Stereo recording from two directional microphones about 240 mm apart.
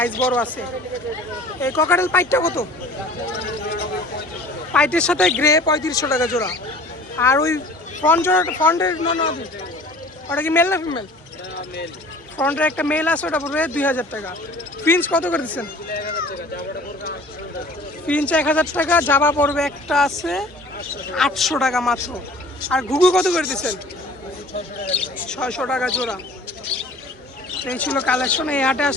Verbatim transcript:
Size বড় আছে। এই ককাটেল পাইটটা কত? পাইটের সাথে গ্রে পঁয়ত্রিশশো টাকা জোড়া। আর ওই ফ্রন্ট জোড়াটা ফ্রন্টের না না ওটা কি মেল না ফিমেল? ফ্রন্টের একটা মেল আছে, ওটা পড়বে দুই হাজার টাকা। ফিঞ্চ কত করে দিচ্ছেন? ফিঞ্চ এক হাজার টাকা, জাবা পড়বে একটা আছে আটশো টাকা মাত্র। আর ঘুঘু কত করে দিচ্ছেন? ছয়শো টাকা জোড়া। এই ছিল কালেকশন এই হাটে।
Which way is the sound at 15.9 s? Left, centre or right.
Left.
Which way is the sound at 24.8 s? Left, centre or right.
Centre.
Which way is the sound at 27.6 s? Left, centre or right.
Centre.